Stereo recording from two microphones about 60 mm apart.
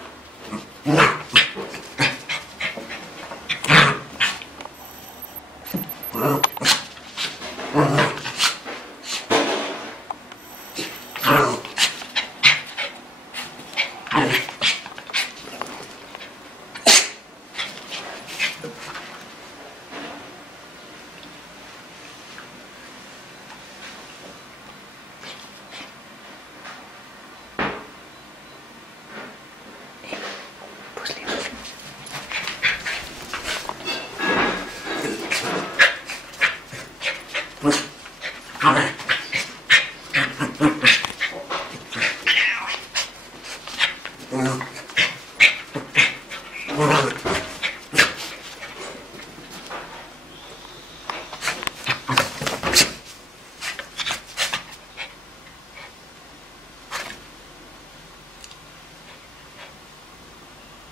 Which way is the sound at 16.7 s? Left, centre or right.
Centre.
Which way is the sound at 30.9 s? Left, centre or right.
Right.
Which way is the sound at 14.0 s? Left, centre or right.
Centre.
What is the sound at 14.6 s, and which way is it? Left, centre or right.
Dog, centre.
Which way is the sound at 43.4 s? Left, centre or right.
Centre.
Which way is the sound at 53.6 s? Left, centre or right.
Centre.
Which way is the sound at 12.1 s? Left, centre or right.
Centre.